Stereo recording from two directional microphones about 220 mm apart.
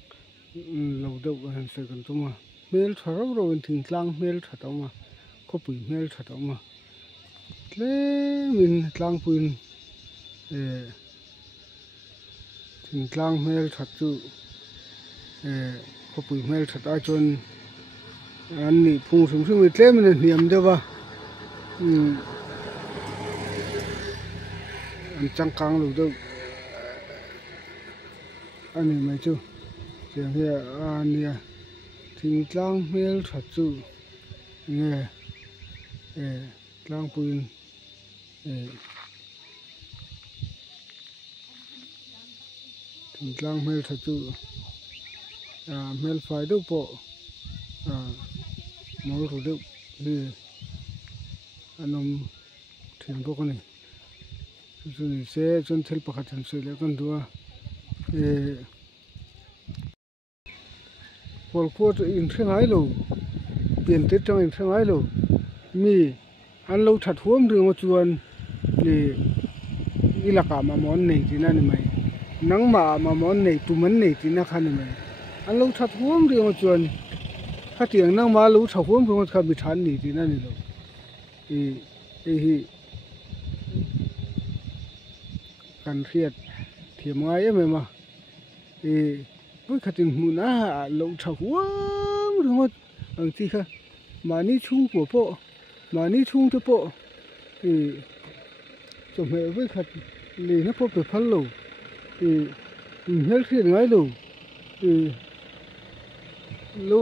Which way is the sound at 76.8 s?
35° left (ahead or behind).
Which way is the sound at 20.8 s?
20° left (ahead or behind).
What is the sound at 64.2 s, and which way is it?
Speech, 5° right (ahead or behind).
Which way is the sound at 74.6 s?
45° left (ahead or behind).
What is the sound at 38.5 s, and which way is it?
Speech, 10° right (ahead or behind).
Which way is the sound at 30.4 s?
Centre (ahead or behind).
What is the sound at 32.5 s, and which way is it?
Speech, 5° right (ahead or behind).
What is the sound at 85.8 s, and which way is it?
Speech, 5° right (ahead or behind).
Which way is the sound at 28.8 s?
50° right (ahead or behind).